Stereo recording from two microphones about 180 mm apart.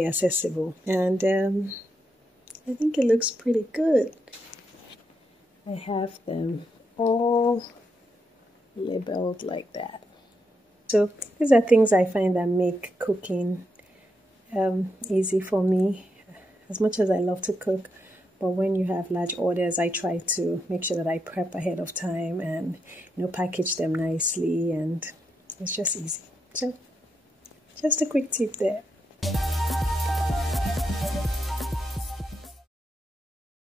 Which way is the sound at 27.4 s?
10° right (ahead or behind).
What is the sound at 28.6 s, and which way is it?
Speech, 10° right (ahead or behind).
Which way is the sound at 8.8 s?
25° left (ahead or behind).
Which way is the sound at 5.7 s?
30° left (ahead or behind).